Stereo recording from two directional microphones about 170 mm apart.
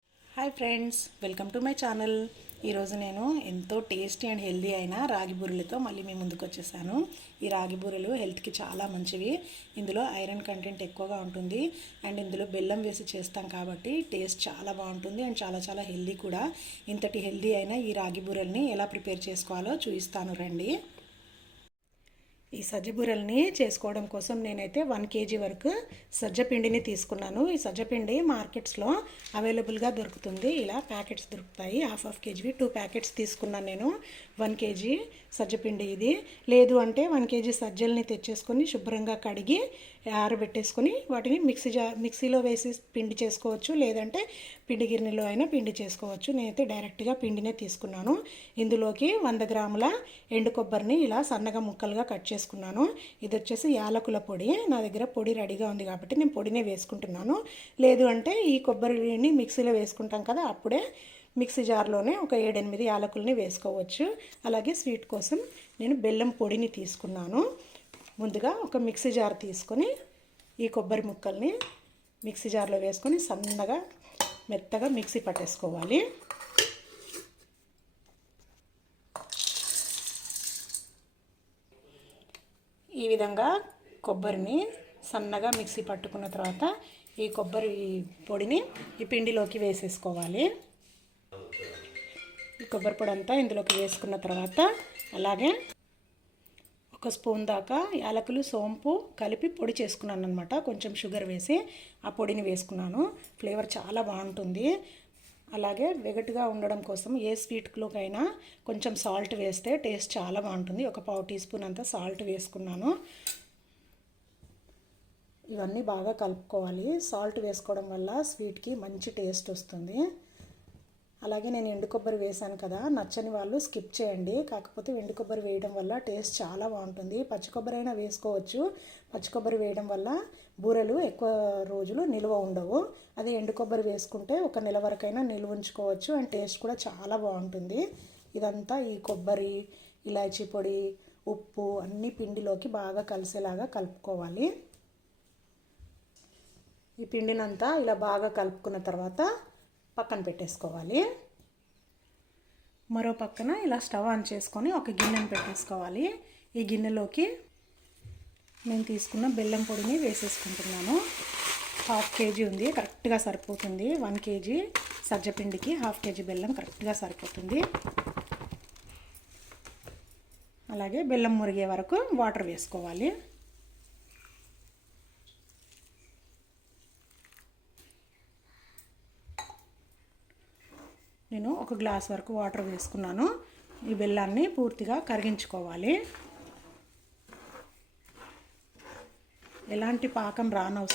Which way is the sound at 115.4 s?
20° left (ahead or behind).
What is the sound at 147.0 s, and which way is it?
A woman's voice, 20° left (ahead or behind).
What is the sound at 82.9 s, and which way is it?
A woman's voice, centre (ahead or behind).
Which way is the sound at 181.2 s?
Centre (ahead or behind).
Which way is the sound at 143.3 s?
15° left (ahead or behind).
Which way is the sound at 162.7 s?
Centre (ahead or behind).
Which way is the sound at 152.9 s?
5° right (ahead or behind).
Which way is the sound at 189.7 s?
Centre (ahead or behind).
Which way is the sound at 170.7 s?
15° right (ahead or behind).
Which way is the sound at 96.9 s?
5° right (ahead or behind).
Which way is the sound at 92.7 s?
Centre (ahead or behind).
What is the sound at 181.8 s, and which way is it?
A woman's voice, centre (ahead or behind).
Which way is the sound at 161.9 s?
Centre (ahead or behind).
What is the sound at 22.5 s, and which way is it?
A woman's voice, 10° left (ahead or behind).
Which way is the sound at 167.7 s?
20° right (ahead or behind).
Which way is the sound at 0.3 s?
35° right (ahead or behind).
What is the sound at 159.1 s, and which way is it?
Speech, 5° right (ahead or behind).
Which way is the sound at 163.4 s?
Centre (ahead or behind).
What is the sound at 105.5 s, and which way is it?
A woman's voice, 15° right (ahead or behind).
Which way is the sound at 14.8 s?
25° right (ahead or behind).